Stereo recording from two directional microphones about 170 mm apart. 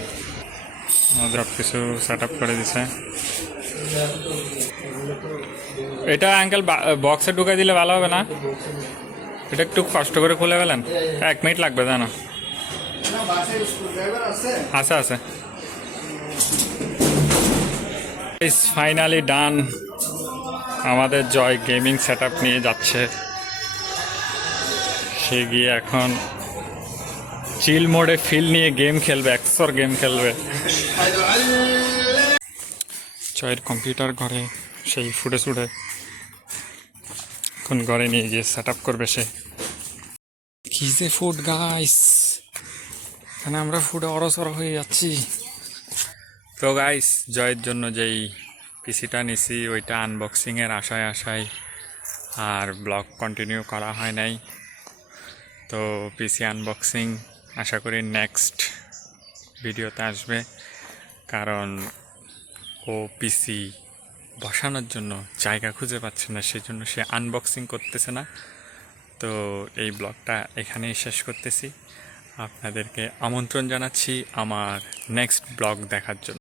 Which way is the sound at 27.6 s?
5° left (ahead or behind).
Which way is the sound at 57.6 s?
5° left (ahead or behind).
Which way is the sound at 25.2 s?
5° left (ahead or behind).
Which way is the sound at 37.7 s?
5° left (ahead or behind).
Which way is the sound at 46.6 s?
5° left (ahead or behind).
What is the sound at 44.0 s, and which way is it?
Speech, 20° left (ahead or behind).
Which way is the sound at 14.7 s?
5° left (ahead or behind).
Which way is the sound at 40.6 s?
35° left (ahead or behind).